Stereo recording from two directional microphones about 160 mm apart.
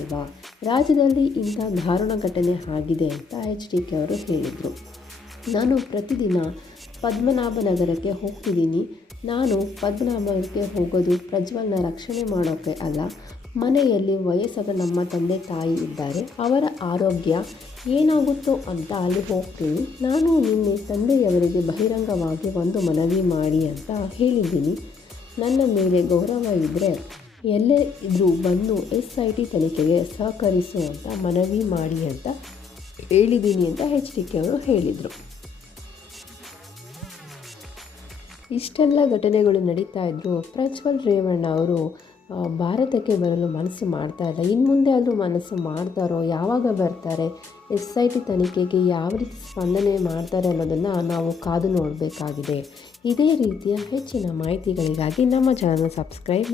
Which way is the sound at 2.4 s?
35° left (ahead or behind).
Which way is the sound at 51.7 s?
Centre (ahead or behind).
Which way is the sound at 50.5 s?
25° left (ahead or behind).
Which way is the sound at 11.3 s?
25° left (ahead or behind).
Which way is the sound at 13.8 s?
25° left (ahead or behind).